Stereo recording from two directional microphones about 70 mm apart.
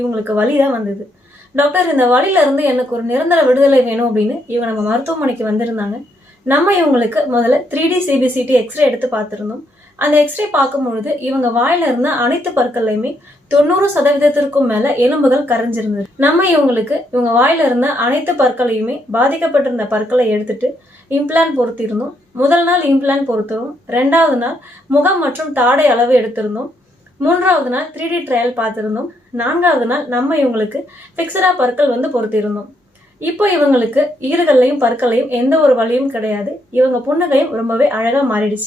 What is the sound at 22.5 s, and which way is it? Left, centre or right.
A woman's voice, right.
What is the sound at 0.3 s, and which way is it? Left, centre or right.
A woman's voice, right.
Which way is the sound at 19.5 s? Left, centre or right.
Right.